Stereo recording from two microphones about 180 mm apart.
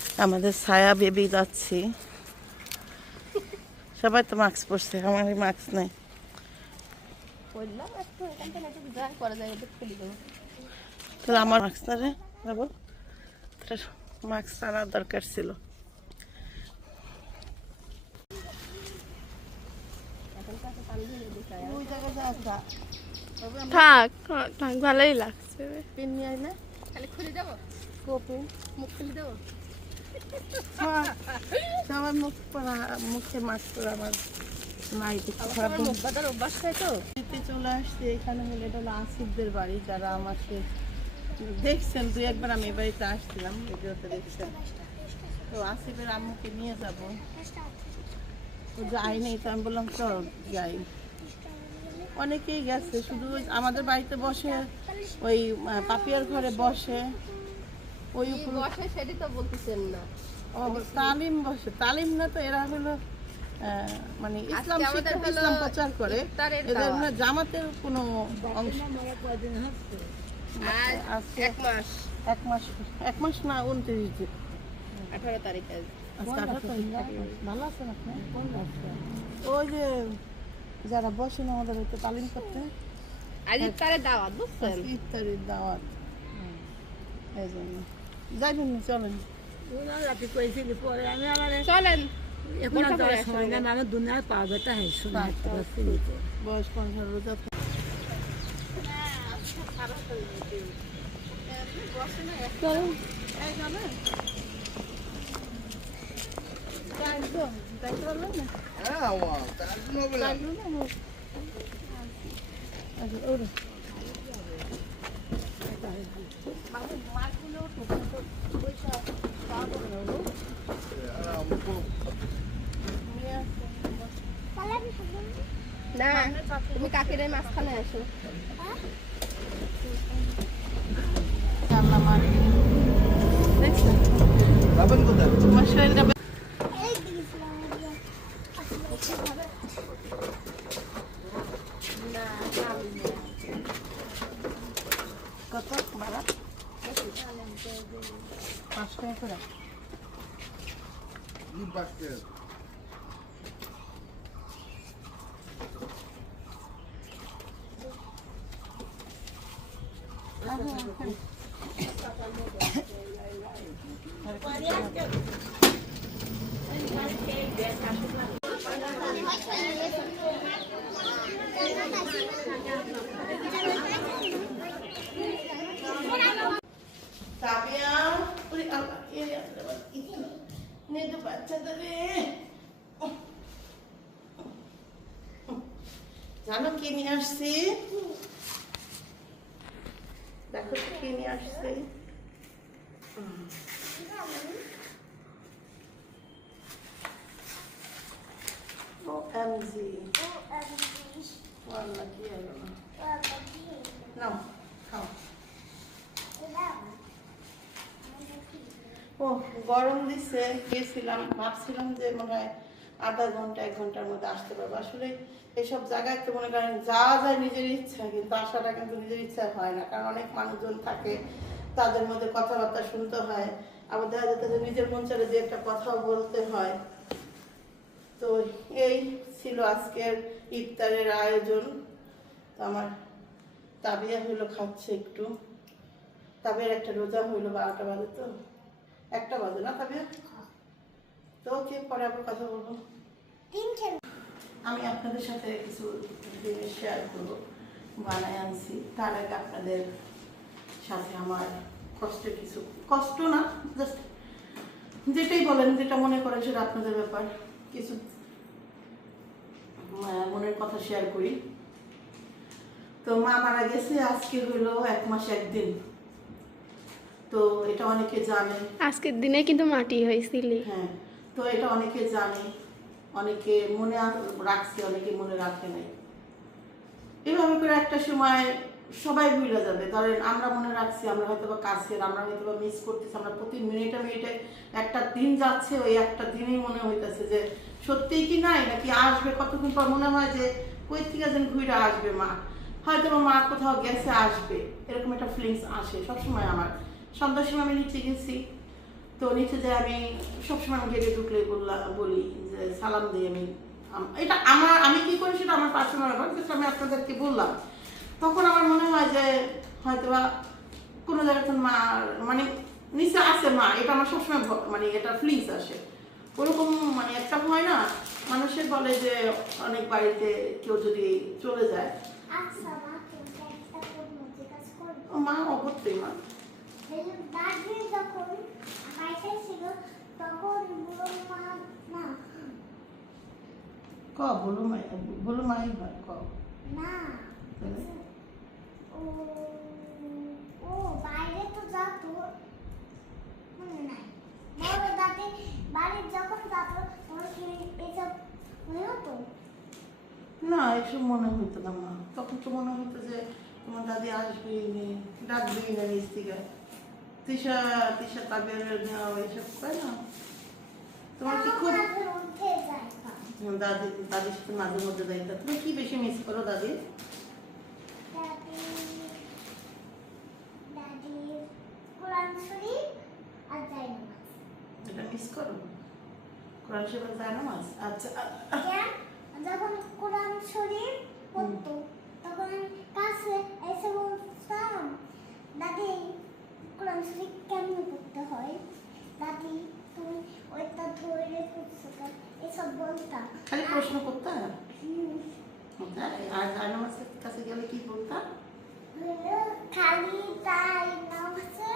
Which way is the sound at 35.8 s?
20° right (ahead or behind).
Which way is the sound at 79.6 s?
10° right (ahead or behind).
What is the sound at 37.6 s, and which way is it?
A woman's voice, 40° right (ahead or behind).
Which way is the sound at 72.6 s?
30° right (ahead or behind).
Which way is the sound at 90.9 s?
85° right.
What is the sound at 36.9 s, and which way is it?
Speech, 25° right (ahead or behind).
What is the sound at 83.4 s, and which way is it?
A woman's voice, 40° left (ahead or behind).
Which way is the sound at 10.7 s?
10° right (ahead or behind).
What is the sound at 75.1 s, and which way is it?
Speech, 50° left (ahead or behind).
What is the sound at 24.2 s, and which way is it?
Speech, 5° left (ahead or behind).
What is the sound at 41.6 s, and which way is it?
A woman's voice, 35° right (ahead or behind).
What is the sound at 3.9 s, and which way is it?
A woman's voice, 10° right (ahead or behind).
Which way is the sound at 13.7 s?
5° right (ahead or behind).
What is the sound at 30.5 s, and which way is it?
Speech, 10° right (ahead or behind).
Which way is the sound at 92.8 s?
90° right.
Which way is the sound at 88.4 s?
45° right (ahead or behind).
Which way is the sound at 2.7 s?
Centre (ahead or behind).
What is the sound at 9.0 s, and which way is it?
Speech, centre (ahead or behind).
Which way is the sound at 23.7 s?
Centre (ahead or behind).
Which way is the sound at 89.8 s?
70° right (ahead or behind).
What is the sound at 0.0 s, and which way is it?
A woman's voice, 5° right (ahead or behind).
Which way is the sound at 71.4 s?
60° left (ahead or behind).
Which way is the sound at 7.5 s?
5° right (ahead or behind).